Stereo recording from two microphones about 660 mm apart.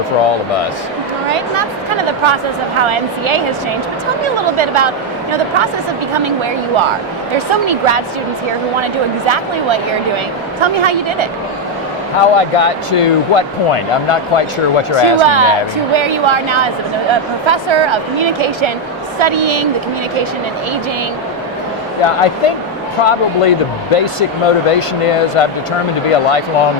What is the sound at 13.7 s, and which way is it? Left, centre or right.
Speech, left.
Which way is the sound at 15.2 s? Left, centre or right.
Right.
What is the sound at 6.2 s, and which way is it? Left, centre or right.
A woman's voice, right.